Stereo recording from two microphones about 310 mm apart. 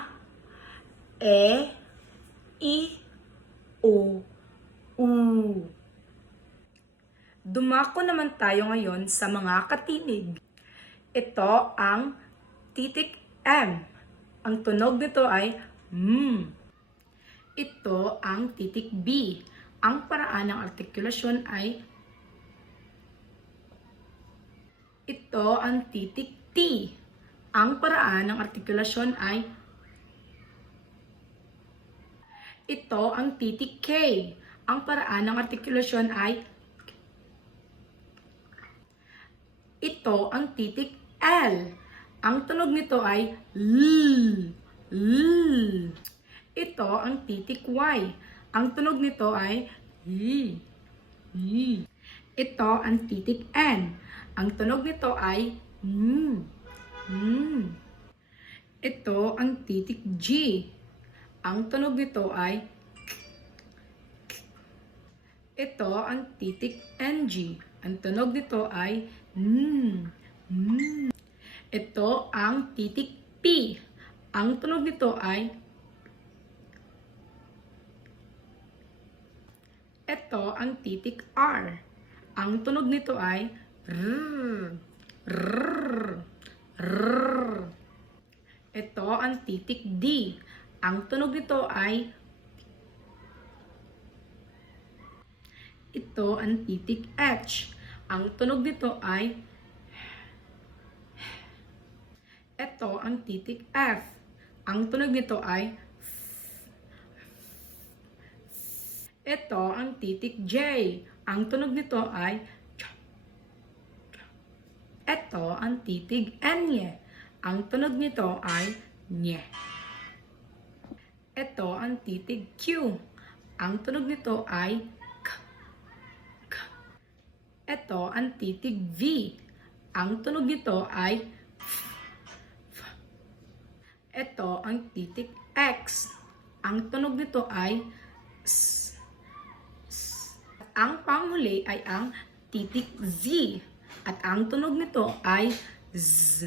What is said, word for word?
E, I, O, U. Dumako naman tayo ngayon sa mga katinig. Ito ang titik M. Ang tunog nito ay M. Ito ang titik B. Ang paraan ng artikulasyon ay ito ang titik T. Ang paraan ng artikulasyon ay ito ang titik K. Ang paraan ng artikulasyon ay ito ang titik L. Ang tunog nito ay L. L. Ito ang titik Y. Ang tunog nito ay E. E. Ito ang titik N. Ang tunog nito ay N. N. Ito ang titik G. Ang tunog nito ay K. Ito ang titik N G. Ang tunog nito ay N. N. Ito ang titik P. Ang tunog nito ay ito ang titik R. Ang tunog nito ay R. R. R. Ito ang titik D. Ang tunog nito ay ito ang titik H. Ang tunog nito ay ito ang titik F. Ang tunog nito ay ito ang titik J. Ang tunog nito ay ito ang titik N. Ang tunog nito ay Nye. Ito ang titik Q. Ang tunog nito ay K. K. Ito ang titik V. Ang tunog nito ay F. F. Ito ang titik X. Ang tunog nito ay S. Ang panghuli ay ang titik Z at ang tunog nito ay Z.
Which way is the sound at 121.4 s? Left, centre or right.
Centre.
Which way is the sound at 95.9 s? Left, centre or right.
Centre.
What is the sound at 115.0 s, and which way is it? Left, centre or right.
Speech, centre.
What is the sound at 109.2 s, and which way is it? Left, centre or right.
Speech, centre.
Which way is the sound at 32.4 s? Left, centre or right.
Centre.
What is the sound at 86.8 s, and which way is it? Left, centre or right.
Growling, centre.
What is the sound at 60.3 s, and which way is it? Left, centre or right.
A woman's voice, left.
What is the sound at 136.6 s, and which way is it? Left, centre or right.
A woman's voice, centre.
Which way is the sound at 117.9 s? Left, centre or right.
Centre.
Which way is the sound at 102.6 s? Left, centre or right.
Centre.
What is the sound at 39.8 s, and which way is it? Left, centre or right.
A woman's voice, centre.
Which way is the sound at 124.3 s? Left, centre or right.
Centre.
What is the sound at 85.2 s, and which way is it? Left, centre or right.
Dog, centre.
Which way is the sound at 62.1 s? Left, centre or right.
Centre.